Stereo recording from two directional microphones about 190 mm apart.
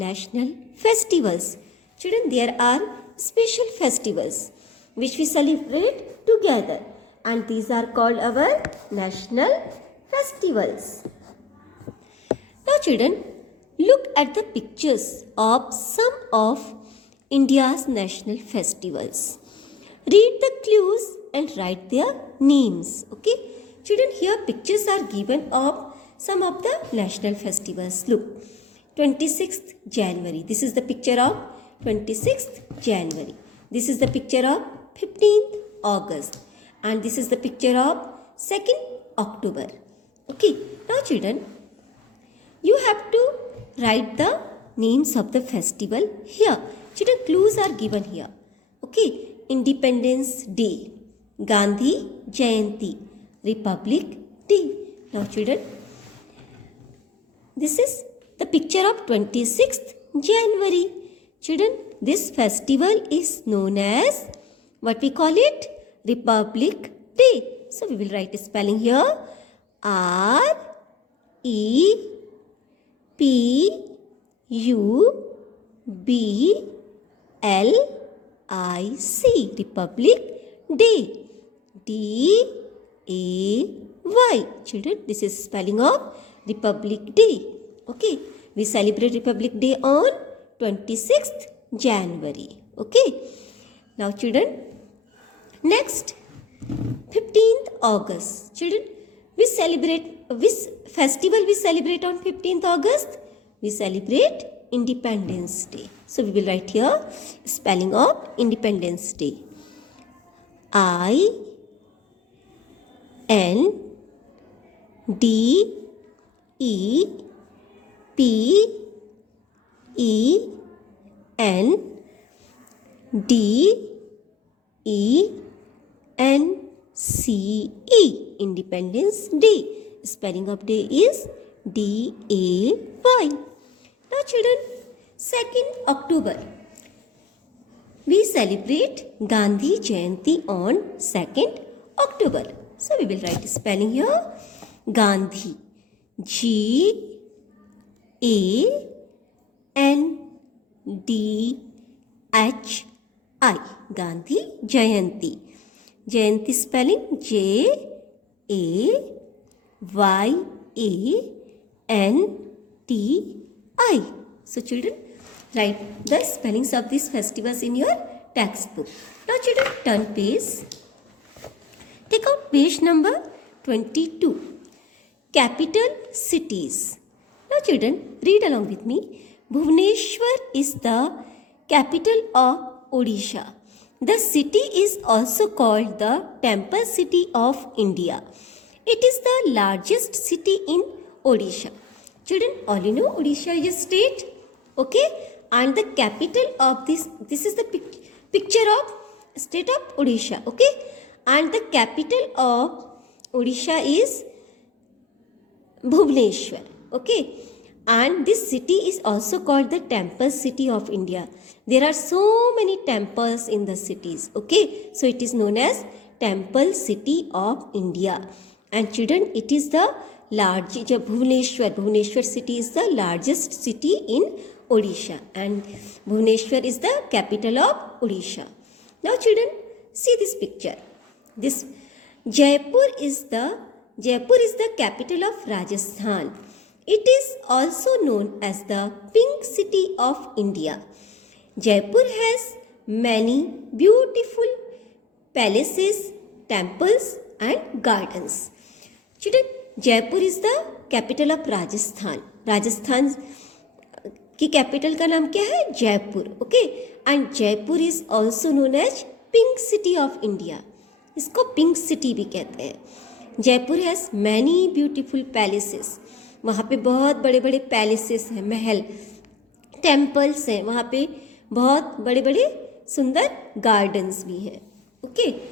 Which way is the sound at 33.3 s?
35° left (ahead or behind).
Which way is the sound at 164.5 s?
40° left (ahead or behind).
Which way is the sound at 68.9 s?
35° left (ahead or behind).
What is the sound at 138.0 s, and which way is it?
A woman's voice, 40° left (ahead or behind).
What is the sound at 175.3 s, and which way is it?
A woman's voice, 40° left (ahead or behind).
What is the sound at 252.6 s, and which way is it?
A woman's voice, 40° left (ahead or behind).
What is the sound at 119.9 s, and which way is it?
Speech, 35° left (ahead or behind).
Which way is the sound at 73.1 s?
35° left (ahead or behind).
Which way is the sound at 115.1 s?
35° left (ahead or behind).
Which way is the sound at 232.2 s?
40° left (ahead or behind).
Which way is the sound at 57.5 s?
35° left (ahead or behind).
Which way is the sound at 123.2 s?
35° left (ahead or behind).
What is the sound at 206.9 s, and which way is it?
A woman's voice, 35° left (ahead or behind).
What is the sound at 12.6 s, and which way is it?
A woman's voice, 35° left (ahead or behind).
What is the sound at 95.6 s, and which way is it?
A woman's voice, 40° left (ahead or behind).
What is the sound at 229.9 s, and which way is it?
A woman's voice, 40° left (ahead or behind).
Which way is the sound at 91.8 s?
30° left (ahead or behind).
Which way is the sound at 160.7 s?
40° left (ahead or behind).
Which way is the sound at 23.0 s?
35° left (ahead or behind).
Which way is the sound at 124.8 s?
35° left (ahead or behind).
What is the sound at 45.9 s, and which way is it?
A woman's voice, 35° left (ahead or behind).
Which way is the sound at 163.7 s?
45° left (ahead or behind).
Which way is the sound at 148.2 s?
40° left (ahead or behind).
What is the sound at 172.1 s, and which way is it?
A woman's voice, 50° left (ahead or behind).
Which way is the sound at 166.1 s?
45° left (ahead or behind).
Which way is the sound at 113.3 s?
35° left (ahead or behind).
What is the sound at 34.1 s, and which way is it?
A woman's voice, 35° left (ahead or behind).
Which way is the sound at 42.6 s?
35° left (ahead or behind).